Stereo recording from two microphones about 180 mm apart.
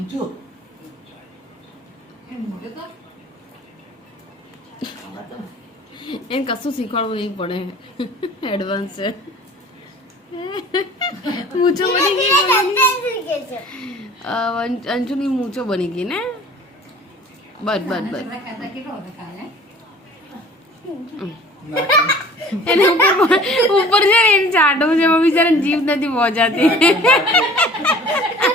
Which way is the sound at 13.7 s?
5° left (ahead or behind).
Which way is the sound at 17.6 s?
5° left (ahead or behind).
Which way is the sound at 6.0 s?
30° left (ahead or behind).